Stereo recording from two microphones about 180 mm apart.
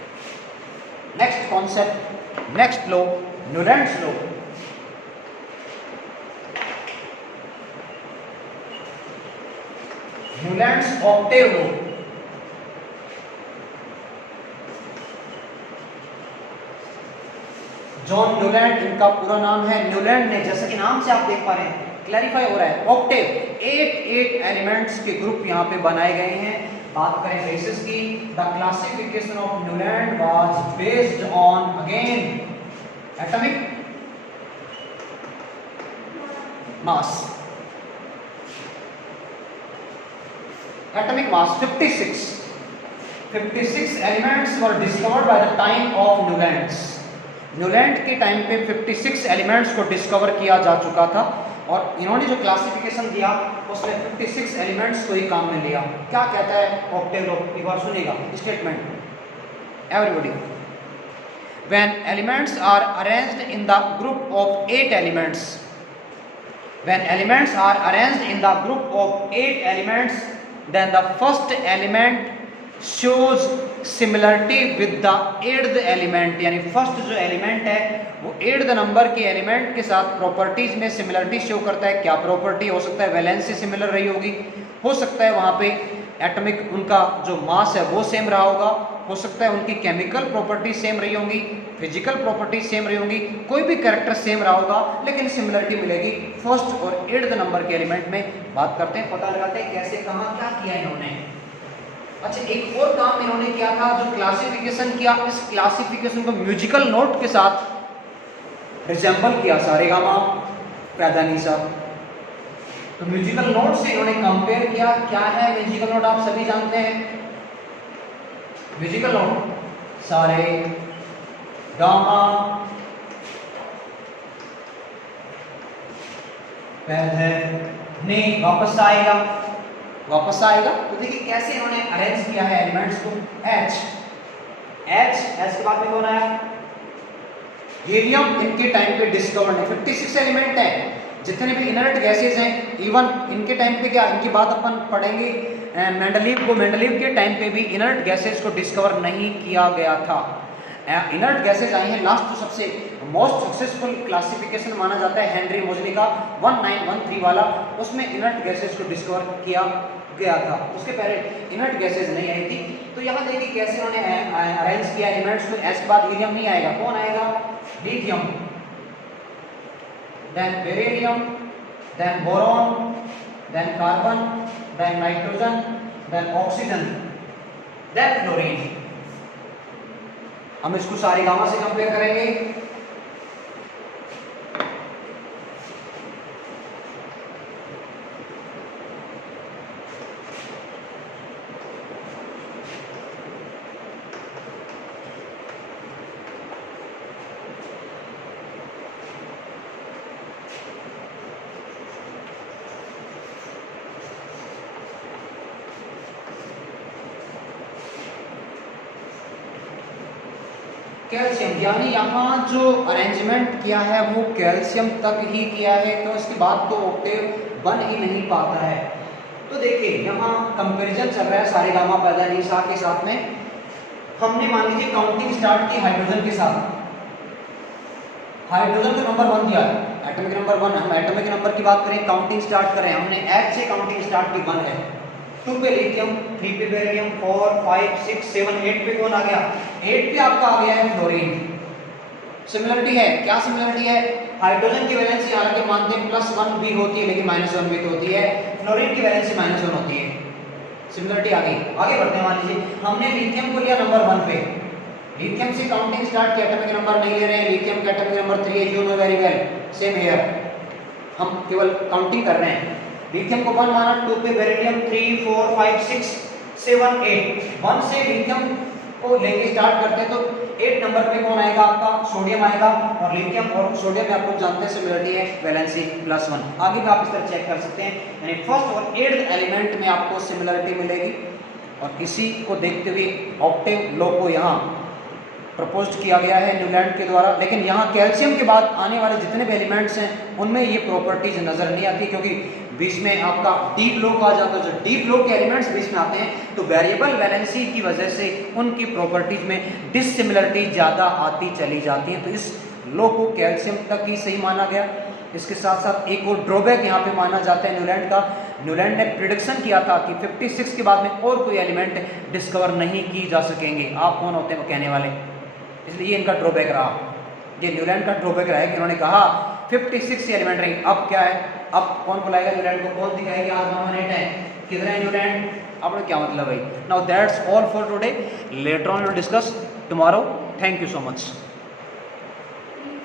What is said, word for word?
Next concept, next law, Newland's law. Newland's octave law. John Newland इनका पूरा नाम है। न्यूलैंड ने, जैसे कि नाम से आप देख पा रहे हैं, क्लैरिफाई हो रहा है, ऑक्टेव, एट एट एलिमेंट्स के ग्रुप यहाँ पे बनाए गए हैं। बात करें बेसिस की, the classification of Newland was based on again atomic mass. Atomic mass fifty six, fifty six elements were discovered by the time of Newlands. Newland के टाइम पे फिफ्टी सिक्स एलिमेंट्स को डिस्कवर किया जा चुका था और इन्होंने जो क्लासिफिकेशन दिया उसमें फिफ्टी सिक्स एलिमेंट्स को ही काम में लिया। क्या कहता है ऑक्टेव लॉ, एक बार सुनिएगा statement everybody. When elements are arranged in the group of eight elements, when elements are arranged in the group of eight elements, then the first element shows similarity with the eighth element. यानी first जो element है वो eighth number के element के साथ properties में similarity show करता है। क्या प्रॉपर्टी हो सकता है? वैलेंसी सिमिलर रही होगी, हो सकता है वहाँ पे एटॉमिक उनका जो मास है वो सेम रहा होगा, हो सकता है उनकी केमिकल प्रॉपर्टी सेम रही होंगी, फिजिकल प्रॉपर्टी सेम रही होंगी, कोई भी कैरेक्टर सेम रहा होगा, लेकिन सिमिलरिटी मिलेगी फर्स्ट और एट्थ नंबर के एलिमेंट में। बात करते हैं, पता लगाते हैं कैसे, कहाँ, क्या किया इन्होंने। अच्छा, एक और काम इन्होंने किया था, जो क्लासिफिकेशन किया, इस क्लासिफिकेशन को म्यूजिकल नोट के साथ रिजेंबल किया, सारेगामा पैदानीसा। तो म्यूजिकल नोट से इन्होंने कंपेयर किया। क्या है म्यूजिकल नोट? आप सभी जानते हैं म्यूजिकल नोट, सारे गामा पैदानी, वापस आएगा वापस आएगा। तो देखिए कैसे इन्होंने अरेंज किया है एलिमेंट्स को। H H H के बाद में कौन आया? हीलियम इनके टाइम पे डिस्कवर्ड है। फिफ्टी सिक्स एलिमेंट है, जितने भी इनर्ट गैसेस हैं, इवन इनके टाइम पे क्या, इनकी बात अपन पढ़ेंगे मेंडलीव को। मेंडलीव के टाइम पे भी इनर्ट गैसेस को डिस्कवर नहीं किया गया था। इनर्ट गैसेज आई हैं। लास्ट जो सबसे मोस्ट सक्सेसफुल क्लासिफिकेशन माना जाता है हेनरी मोजनी का वन नाइन वन थ्री वाला, उसमें इनर्ट गैसेज को डिस्कवर किया गया था। उसके पहले इनर्ट गैसेज नहीं आई थी। तो यहाँ देखिए कैसे उन्होंने अरेंज किया एलिमेंट्स को। एस के बाद हीलियम नहीं आएगा, कौन आएगा? Lithium. then beryllium, then boron, then carbon, then nitrogen, then oxygen, then fluorine. हम इसको सारी गामा से कंपेयर करेंगे. कैल्शियम, यानी यहाँ जो अरेंजमेंट किया है वो कैल्शियम तक ही किया है, तो इसके बाद तो ऑक्टेव बन ही नहीं पाता है. तो देखिए यहाँ कंपैरिजन चल रहा है सारे गामा पैदा निशा के साथ में. हमने मान लीजिए काउंटिंग स्टार्ट की हाइड्रोजन के साथ. हाइड्रोजन का नंबर वन दिया, एटॉमिक नंबर वन. हम एटॉमिक नंबर की बात करें, काउंटिंग स्टार्ट करें, हमने एच से काउंटिंग स्टार्ट की, वन है. टू पे लिथियम, थ्री पे beryllium, four, five, six, seven, eight पे कौन आ गया? एट पे आपका आ गया है फ्लोरीन. सिमिलरिटी है, क्या सिमिलरिटी है? हाइड्रोजन की वैलेंसी हालांकि मानते हैं प्लस वन भी होती है, लेकिन माइनस वन भी तो होती है. फ्लोरीन की वैलेंसी माइनस वन होती है. सिमिलरिटी आ गई. आगे बढ़ते हैं. मान लीजिए हमने लिथियम को लिया नंबर वन पे. लिथियम से काउंटिंग स्टार्ट किया, एटॉमिक नंबर नहीं ले रहे हैं. लिथियम का एटॉमिक नंबर थ्री है, you know very well. Same here, हम केवल काउंटिंग कर रहे हैं. लिथियम को वन माना, टू पे beryllium, three, four, five, six, seven, eight. One से लिथियम को लेके स्टार्ट करते हैं तो एट नंबर पे कौन आएगा? आपका सोडियम आएगा. और लिथियम और सोडियम में आप लोग जानते हैं सिमिलरिटी है, वैलेंसी प्लस वन. आगे भी आप इस तरह चेक कर सकते हैं. यानी फर्स्ट और एट्थ एलिमेंट में आपको सिमिलरिटी मिलेगी. और इसी को देखते हुए ऑक्टेव लॉ को यहाँ प्रपोज्ड किया गया है न्यूलैंड के द्वारा. लेकिन यहाँ कैल्शियम के बाद आने वाले जितने भी एलिमेंट्स हैं उनमें ये प्रॉपर्टीज नजर नहीं आती, क्योंकि बीच में आपका डीप लो कहा जाता है. जो डीप लो के एलिमेंट्स बीच में आते हैं तो वेरिएबल वैलेंसी की वजह से उनकी प्रॉपर्टीज में डिससिमिलरिटी ज़्यादा आती चली जाती है. तो इस लो को कैल्शियम तक ही सही माना गया. इसके साथ साथ एक और ड्रॉबैक यहाँ पे माना जाता है न्यूलैंड का. न्यूलैंड ने प्रिडिक्शन किया था कि छप्पन के बाद में और कोई एलिमेंट डिस्कवर नहीं की जा सकेंगे. आप कौन होते हैं वो कहने वाले, इसलिए इनका ड्रॉबैक रहा. ये न्यूलैंड का ड्रॉबैक रहा है कि उन्होंने कहा छप्पन एलिमेंट रहेंगे. अब क्या है, अब कौन बुलाएगा न्यूलैंड को, कौन दिखाएगा आज डोमिनेट है, किधर है न्यूलैंड? आपने क्या मतलब भाई. Now that's all for today. Later on will discuss tomorrow. Thank you so much.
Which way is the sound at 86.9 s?
5° right (ahead or behind).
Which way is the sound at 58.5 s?
20° right (ahead or behind).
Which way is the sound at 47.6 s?
20° right (ahead or behind).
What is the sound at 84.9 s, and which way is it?
A man's voice, 5° right (ahead or behind).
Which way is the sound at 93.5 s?
5° right (ahead or behind).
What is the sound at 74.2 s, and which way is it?
Speech, 5° right (ahead or behind).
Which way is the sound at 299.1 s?
10° right (ahead or behind).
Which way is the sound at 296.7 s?
15° right (ahead or behind).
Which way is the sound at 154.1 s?
10° right (ahead or behind).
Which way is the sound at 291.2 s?
15° right (ahead or behind).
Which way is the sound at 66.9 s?
Centre (ahead or behind).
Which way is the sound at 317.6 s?
15° right (ahead or behind).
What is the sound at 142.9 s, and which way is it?
A woman's voice, 20° right (ahead or behind).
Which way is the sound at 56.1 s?
15° right (ahead or behind).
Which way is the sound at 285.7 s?
15° right (ahead or behind).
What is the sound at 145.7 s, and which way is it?
Speech, 15° right (ahead or behind).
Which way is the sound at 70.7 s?
5° right (ahead or behind).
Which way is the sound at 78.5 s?
5° right (ahead or behind).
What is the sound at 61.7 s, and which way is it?
A man's voice, centre (ahead or behind).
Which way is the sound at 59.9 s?
10° right (ahead or behind).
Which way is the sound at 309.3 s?
10° right (ahead or behind).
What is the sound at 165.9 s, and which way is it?
Speech, 20° right (ahead or behind).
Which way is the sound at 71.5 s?
5° right (ahead or behind).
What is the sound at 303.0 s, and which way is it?
A man's voice, 15° right (ahead or behind).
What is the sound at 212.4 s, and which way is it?
Speech, 25° right (ahead or behind).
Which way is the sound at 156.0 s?
15° right (ahead or behind).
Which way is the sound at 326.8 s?
10° right (ahead or behind).